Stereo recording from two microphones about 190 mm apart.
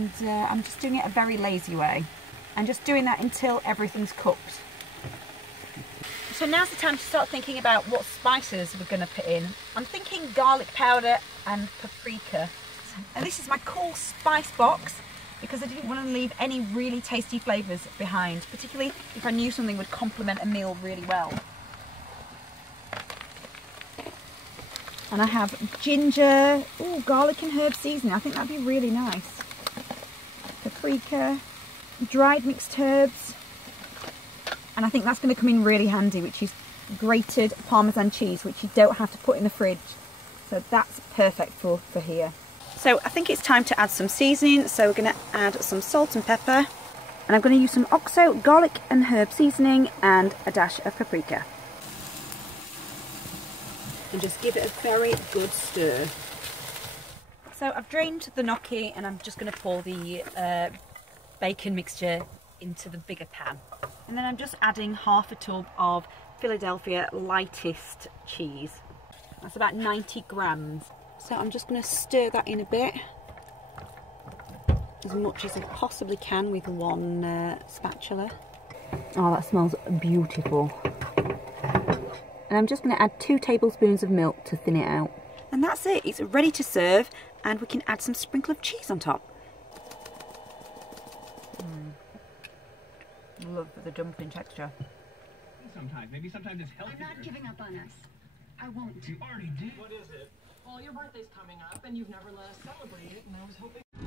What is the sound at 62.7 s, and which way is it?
Speech, centre (ahead or behind).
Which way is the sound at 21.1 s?
Centre (ahead or behind).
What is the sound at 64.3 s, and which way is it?
Speech, 40° left (ahead or behind).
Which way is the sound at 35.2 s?
10° left (ahead or behind).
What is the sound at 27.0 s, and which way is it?
Speech, 20° right (ahead or behind).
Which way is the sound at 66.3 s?
15° left (ahead or behind).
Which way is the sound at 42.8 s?
5° left (ahead or behind).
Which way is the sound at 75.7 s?
40° left (ahead or behind).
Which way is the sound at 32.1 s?
15° left (ahead or behind).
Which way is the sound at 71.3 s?
40° left (ahead or behind).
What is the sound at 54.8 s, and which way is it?
Speech, 35° left (ahead or behind).